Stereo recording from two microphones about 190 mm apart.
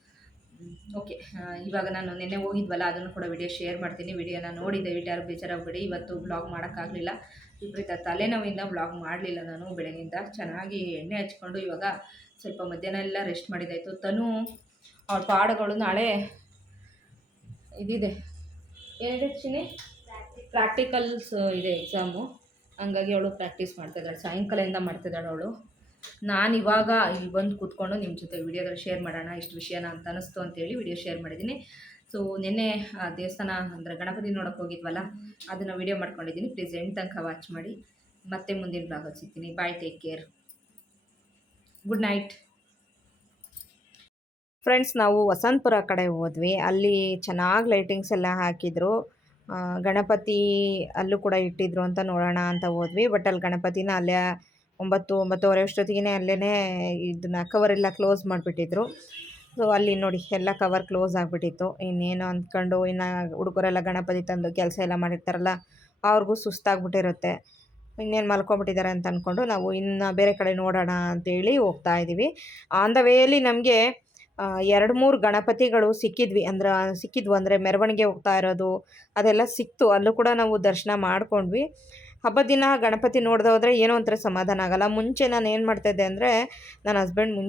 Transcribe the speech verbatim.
Okay, ಇವಾಗ ನಾನು ನಿನ್ನೆ ಹೋಗಿದ್ವಲ್ಲ ಅದನ್ನು ಕೂಡ ವಿಡಿಯೋ ಶೇರ್ ಮಾಡ್ತೀನಿ. ವಿಡಿಯೋನ ನೋಡಿ ದಯವಿಟ್ಟು ಯಾರು ಬೇಜಾರಾಗಬೇಡಿ. ಇವತ್ತು ಬ್ಲಾಗ್ ಮಾಡೋಕ್ಕಾಗಲಿಲ್ಲ, ವಿಪರೀತ ತಲೆನೋವಿಂದ ಬ್ಲಾಗ್ ಮಾಡಲಿಲ್ಲ. ನಾನು ಬೆಳಗಿಂದ ಚೆನ್ನಾಗಿ ಎಣ್ಣೆ ಹಚ್ಕೊಂಡು ಇವಾಗ ಸ್ವಲ್ಪ ಮಧ್ಯಾಹ್ನ ಎಲ್ಲ ರೆಸ್ಟ್ ಮಾಡಿದ್ದಾಯಿತು. ತನು ಅವಳ ಪಾಠಗಳು ನಾಳೆ ಇದಿದೆ, ಏನಿದೆ ಚಿನಿ, ಪ್ರಾಕ್ಟಿಕಲ್ಸ್ ಇದೆ ಎಕ್ಸಾಮು. ಹಂಗಾಗಿ ಅವಳು ಪ್ರಾಕ್ಟೀಸ್ ಮಾಡ್ತಿದ್ದಾಳೆ, ಸಾಯಂಕಾಲದಿಂದ ಮಾಡ್ತಿದ್ದಾಳೆ ಅವಳು. ನಾನು ಇವಾಗ ಇಲ್ಲಿ ಬಂದು ಕೂತ್ಕೊಂಡು ನಿಮ್ಮ ಜೊತೆ ವಿಡಿಯೋದಲ್ಲಿ ಶೇರ್ ಮಾಡೋಣ ಇಷ್ಟು ವಿಷಯನ ಅಂತ ಅನ್ನಿಸ್ತು ಅಂತೇಳಿ ವಿಡಿಯೋ ಶೇರ್ ಮಾಡಿದ್ದೀನಿ. ಸೊ ನಿನ್ನೆ ದೇವಸ್ಥಾನ ಅಂದರೆ ಗಣಪತಿ ನೋಡೋಕ್ಕೆ ಹೋಗಿದ್ವಲ್ಲ, ಅದನ್ನು ವಿಡಿಯೋ ಮಾಡ್ಕೊಂಡಿದ್ದೀನಿ. ಪ್ಲೀಸ್ ಎಂಡ್ ತನಕ ವಾಚ್ ಮಾಡಿ. ಮತ್ತೆ ಮುಂದಿನ ಬ್ಲಾಗಲ್ಲಿ ಸಿಗ್ತೀನಿ. ಬಾಯ್, take care, good night. Friends, ನಾವು ವಸಂತಪುರ ಕಡೆ ಹೋದ್ವಿ. ಅಲ್ಲಿ ಚೆನ್ನಾಗಿ ಲೈಟಿಂಗ್ಸ್ ಎಲ್ಲ ಹಾಕಿದ್ರು, ಗಣಪತಿ ಅಲ್ಲೂ ಕೂಡ ಇಟ್ಟಿದ್ರು ಅಂತ ನೋಡೋಣ ಅಂತ ಹೋದ್ವಿ. ಬಟ್ ಅಲ್ಲಿ ಗಣಪತಿನ ಅಲ್ಲೇ ಒಂಬತ್ತು ಒಂಬತ್ತುವರೆ ಅಷ್ಟೊತ್ತಿಗೆ ಅಲ್ಲೇ ಇದನ್ನ ಕವರೆಲ್ಲ ಕ್ಲೋಸ್ ಮಾಡಿಬಿಟ್ಟಿದ್ರು. ಸೊ ಅಲ್ಲಿ ನೋಡಿ ಎಲ್ಲ ಕವರ್ ಕ್ಲೋಸ್ ಆಗಿಬಿಟ್ಟಿತ್ತು. ಇನ್ನೇನು ಅಂದ್ಕೊಂಡು ಇನ್ನು ಹುಡುಗರೆಲ್ಲ ಗಣಪತಿ ತಂದು ಕೆಲಸ ಎಲ್ಲ ಮಾಡಿರ್ತಾರಲ್ಲ, ಅವ್ರಿಗೂ ಸುಸ್ತಾಗ್ಬಿಟ್ಟಿರುತ್ತೆ, ಇನ್ನೇನು ಮಲ್ಕೊಂಬಿಟ್ಟಿದ್ದಾರೆ ಅಂತ ಅಂದ್ಕೊಂಡು ನಾವು ಇನ್ನು ಬೇರೆ ಕಡೆ ನೋಡೋಣ ಅಂತೇಳಿ ಹೋಗ್ತಾ ಇದ್ದೀವಿ. ಆನ್ ದ ವೇಲಿ ನಮಗೆ ಎರಡು ಮೂರು ಗಣಪತಿಗಳು ಸಿಕ್ಕಿದ್ವಿ, ಅಂದ್ರೆ ಸಿಕ್ಕಿದ್ವು ಅಂದರೆ ಮೆರವಣಿಗೆ ಹೋಗ್ತಾ ಇರೋದು ಅದೆಲ್ಲ ಸಿಕ್ತು. ಅಲ್ಲೂ ಕೂಡ ನಾವು ದರ್ಶನ ಮಾಡ್ಕೊಂಡ್ವಿ. ಹಬ್ಬದ ದಿನ ಗಣಪತಿ ನೋಡ್ದೆ ಹೋದರೆ ಏನೋ ಒಂಥರ ಸಮಾಧಾನ ಆಗೋಲ್ಲ. ಮುಂಚೆ ನಾನು ಏನು ಮಾಡ್ತಾಯಿದ್ದೆ ಅಂದರೆ ನನ್ನ ಹಸ್ಬೆಂಡ್ ಮುಂಚೆ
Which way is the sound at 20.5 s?
30° right (ahead or behind).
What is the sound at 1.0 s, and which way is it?
Speech, centre (ahead or behind).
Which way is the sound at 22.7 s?
40° right (ahead or behind).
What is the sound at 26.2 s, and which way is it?
Speech, 10° left (ahead or behind).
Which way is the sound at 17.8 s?
15° right (ahead or behind).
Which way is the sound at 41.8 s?
Centre (ahead or behind).